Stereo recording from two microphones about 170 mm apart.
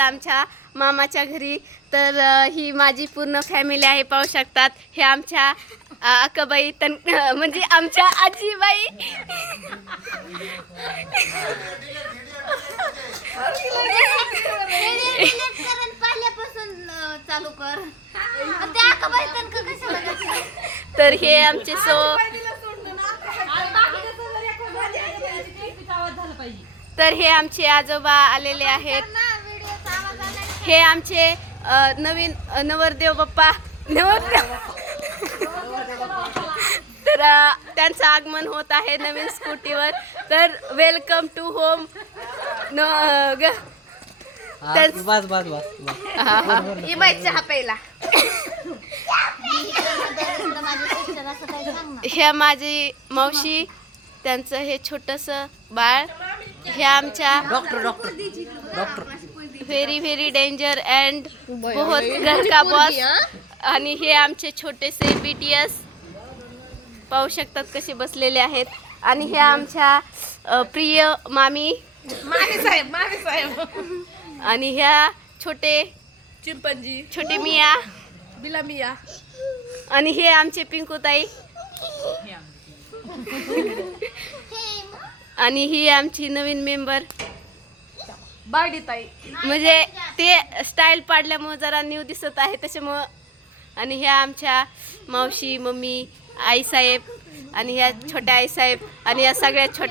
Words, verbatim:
आमच्या मामाच्या घरी. तर ही माझी पूर्ण फॅमिली आहे, पाहू शकतात. हे आमच्या अक्काबाई तन म्हणजे आमच्या आजीबाई. चालू कर. तर हे आमचे सो तर हे आमचे आजोबा आलेले आहेत. हे आमचे नवीन नवरदेव बाप्पा नवरदेव. तर त्यांचं आगमन होत आहे नवीन स्कूटीवर. तर वेलकम टू होम. न बस बस बस चहा पहिला. हे माझी मावशी, त्यांचं हे छोटंसं बाळ. हे आमच्या doctor doctor doctor very very danger and बहुत घर का बॉस. आणि हे आमचे छोटेसे बी टी एस, पाहू शकतात कसे बसलेले आहेत. आणि हे आमच्या प्रिय मामी मामी साहेब मामी साहेब. आणि ह्या छोटे चिंपंजी छोटे मिया बिला मिया. आणि हे आमचे पिंकूताई. आणि ही आमची नवीन मेंबर बारडीताई. म्हणजे ते स्टाईल पाडल्यामुळे जरा न्यू दिसत आहे त्याच्यामुळं. आणि ह्या आमच्या मावशी मम्मी आईसाहेब आणि ह्या छोट्या आईसाहेब आणि या सगळ्या छोट्या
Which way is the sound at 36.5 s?
15° right (ahead or behind).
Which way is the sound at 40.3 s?
15° right (ahead or behind).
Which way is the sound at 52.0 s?
5° right (ahead or behind).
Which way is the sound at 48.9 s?
20° right (ahead or behind).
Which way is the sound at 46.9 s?
10° left (ahead or behind).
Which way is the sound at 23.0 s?
30° right (ahead or behind).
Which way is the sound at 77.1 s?
5° right (ahead or behind).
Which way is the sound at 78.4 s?
20° right (ahead or behind).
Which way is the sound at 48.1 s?
20° right (ahead or behind).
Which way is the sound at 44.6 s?
25° left (ahead or behind).